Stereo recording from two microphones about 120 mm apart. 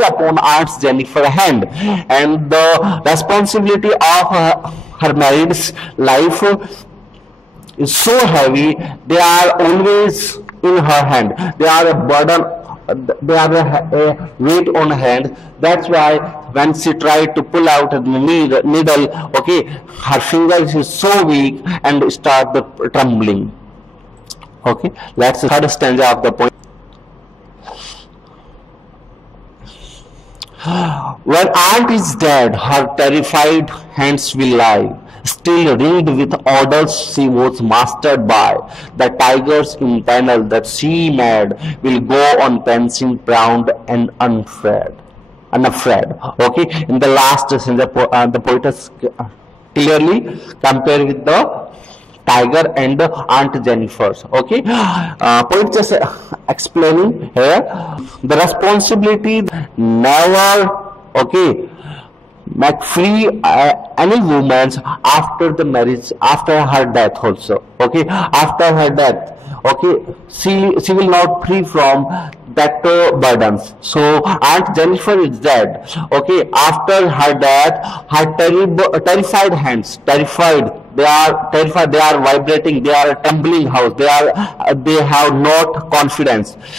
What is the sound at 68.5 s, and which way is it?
A man's voice, 20° right (ahead or behind).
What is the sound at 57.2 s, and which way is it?
A man's voice, 10° right (ahead or behind).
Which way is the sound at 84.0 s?
5° left (ahead or behind).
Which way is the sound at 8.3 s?
10° left (ahead or behind).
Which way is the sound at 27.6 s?
5° left (ahead or behind).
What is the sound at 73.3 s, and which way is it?
A man's voice, 5° right (ahead or behind).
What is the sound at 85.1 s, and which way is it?
A man's voice, 15° left (ahead or behind).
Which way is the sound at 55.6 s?
25° right (ahead or behind).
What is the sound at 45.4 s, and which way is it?
A man's voice, 5° left (ahead or behind).